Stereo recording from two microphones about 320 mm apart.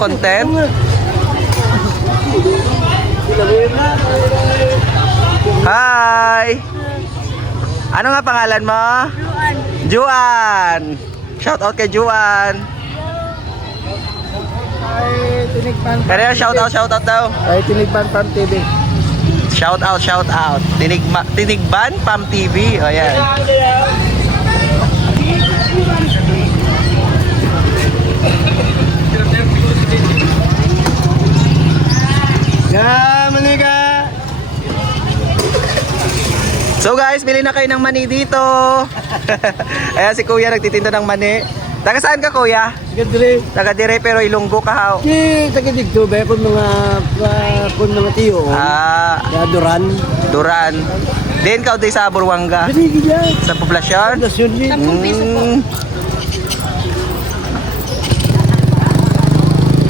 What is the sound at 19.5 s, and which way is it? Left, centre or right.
Speech, centre.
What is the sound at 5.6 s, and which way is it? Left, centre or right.
Speech, centre.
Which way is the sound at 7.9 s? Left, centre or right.
Centre.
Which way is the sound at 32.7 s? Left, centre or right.
Left.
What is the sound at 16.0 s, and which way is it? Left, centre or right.
Speech, centre.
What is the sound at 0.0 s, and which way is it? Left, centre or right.
Speech, centre.